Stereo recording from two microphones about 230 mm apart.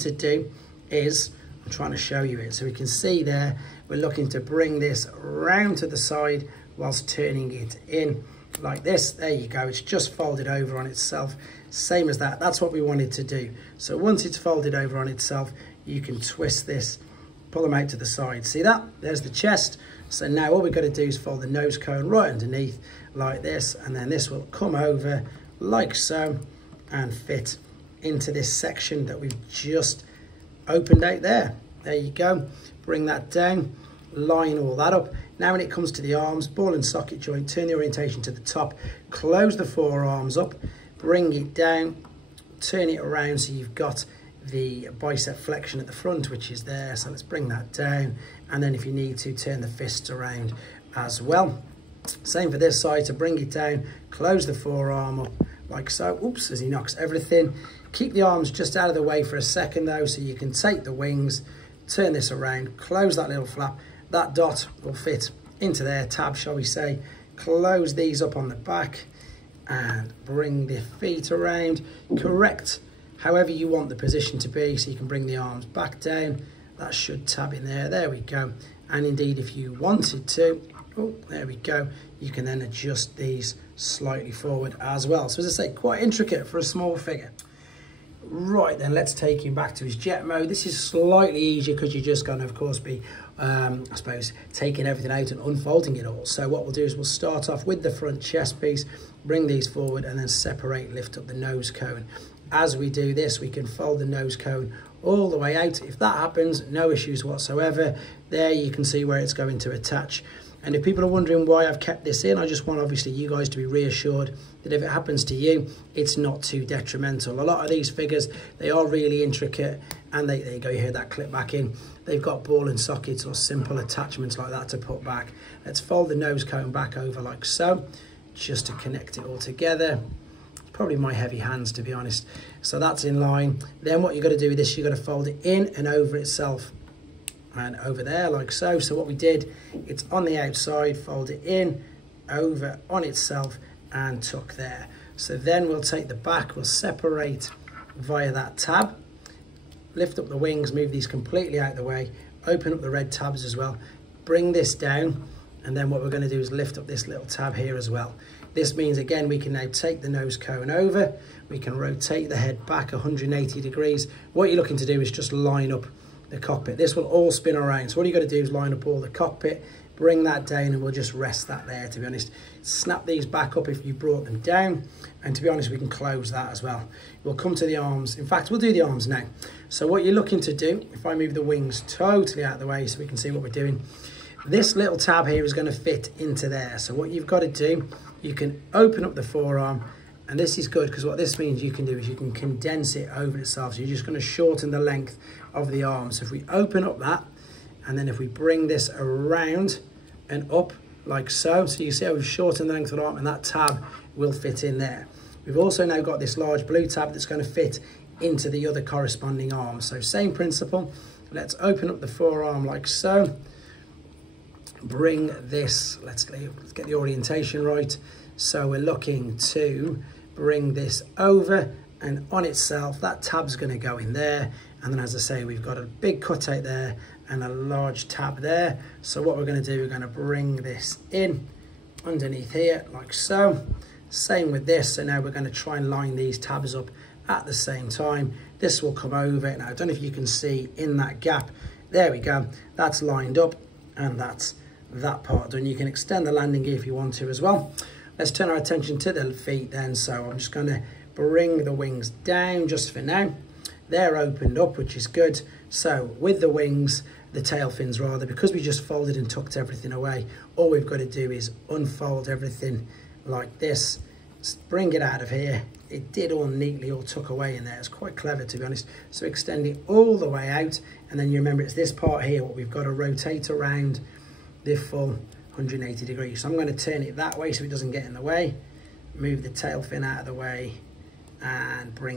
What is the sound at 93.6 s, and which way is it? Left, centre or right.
Speech, centre.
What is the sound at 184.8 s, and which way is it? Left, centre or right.
Speech, centre.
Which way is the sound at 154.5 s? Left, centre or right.
Centre.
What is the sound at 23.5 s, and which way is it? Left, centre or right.
Speech, centre.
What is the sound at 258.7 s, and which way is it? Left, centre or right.
Speech, centre.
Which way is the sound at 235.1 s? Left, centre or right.
Centre.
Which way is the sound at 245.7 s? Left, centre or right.
Centre.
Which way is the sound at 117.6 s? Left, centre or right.
Centre.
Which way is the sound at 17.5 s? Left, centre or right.
Centre.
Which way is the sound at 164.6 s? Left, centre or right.
Centre.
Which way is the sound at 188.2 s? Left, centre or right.
Centre.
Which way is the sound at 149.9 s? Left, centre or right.
Centre.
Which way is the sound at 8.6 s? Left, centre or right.
Centre.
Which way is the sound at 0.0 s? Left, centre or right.
Centre.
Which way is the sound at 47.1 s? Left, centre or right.
Centre.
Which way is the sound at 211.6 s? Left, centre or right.
Centre.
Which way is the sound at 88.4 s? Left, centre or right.
Centre.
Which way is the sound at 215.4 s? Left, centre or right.
Centre.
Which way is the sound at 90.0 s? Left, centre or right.
Centre.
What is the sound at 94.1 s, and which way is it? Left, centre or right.
Speech, centre.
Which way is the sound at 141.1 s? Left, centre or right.
Centre.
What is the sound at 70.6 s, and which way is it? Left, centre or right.
Speech, centre.